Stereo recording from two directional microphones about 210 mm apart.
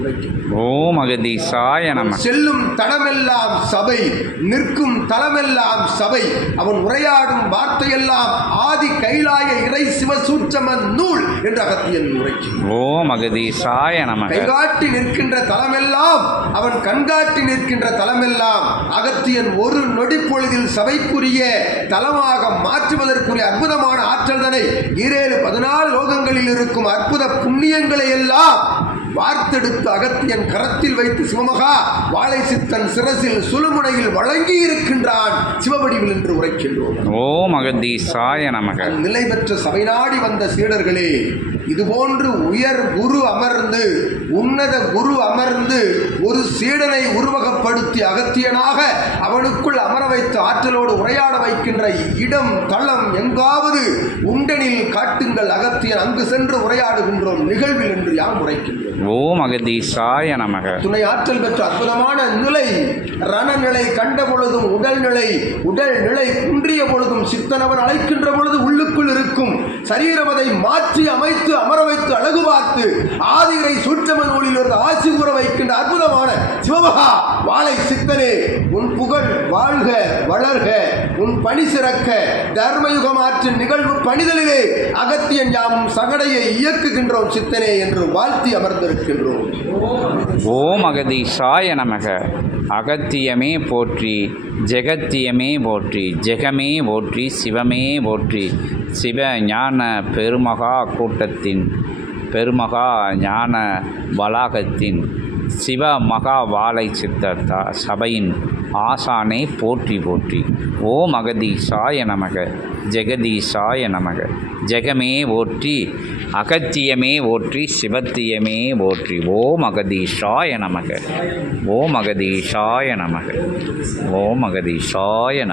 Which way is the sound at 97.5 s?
5° left (ahead or behind).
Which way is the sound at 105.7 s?
5° left (ahead or behind).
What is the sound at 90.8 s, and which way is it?
Speech, 30° left (ahead or behind).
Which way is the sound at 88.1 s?
5° left (ahead or behind).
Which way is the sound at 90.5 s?
5° left (ahead or behind).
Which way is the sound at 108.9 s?
Centre (ahead or behind).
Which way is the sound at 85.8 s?
5° left (ahead or behind).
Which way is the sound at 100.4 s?
5° left (ahead or behind).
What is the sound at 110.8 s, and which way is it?
Speech, 5° left (ahead or behind).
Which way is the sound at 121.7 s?
5° left (ahead or behind).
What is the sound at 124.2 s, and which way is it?
Speech, 5° left (ahead or behind).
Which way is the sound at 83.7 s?
5° left (ahead or behind).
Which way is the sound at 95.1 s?
20° right (ahead or behind).